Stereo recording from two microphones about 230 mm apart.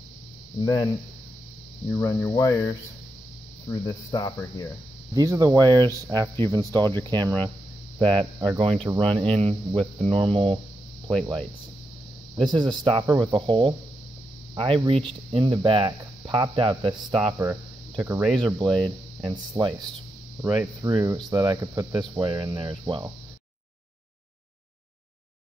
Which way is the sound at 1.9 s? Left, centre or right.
Centre.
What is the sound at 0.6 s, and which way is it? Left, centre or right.
Speech, centre.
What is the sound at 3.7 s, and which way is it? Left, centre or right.
Speech, centre.